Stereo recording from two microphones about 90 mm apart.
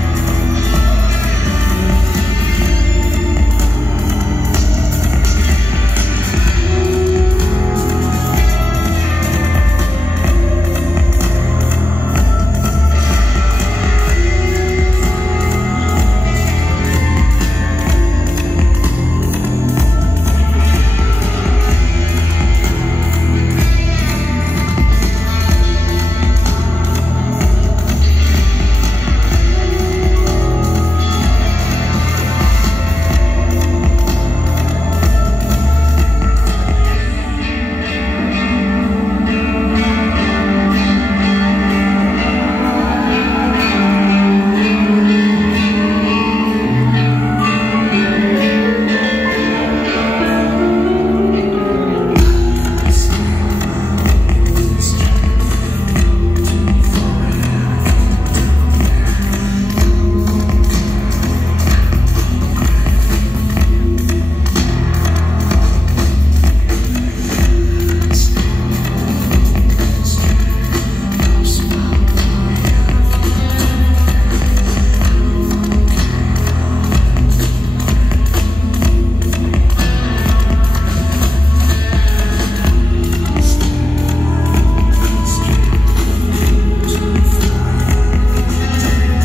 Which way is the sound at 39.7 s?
30° right (ahead or behind).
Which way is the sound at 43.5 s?
30° right (ahead or behind).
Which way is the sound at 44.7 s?
10° left (ahead or behind).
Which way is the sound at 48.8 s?
25° right (ahead or behind).